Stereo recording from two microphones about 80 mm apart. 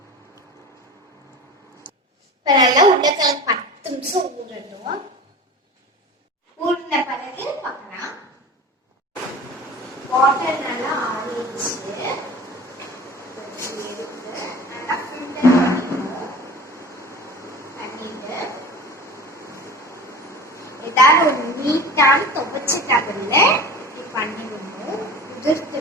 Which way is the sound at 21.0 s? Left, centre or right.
Left.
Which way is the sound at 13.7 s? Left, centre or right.
Left.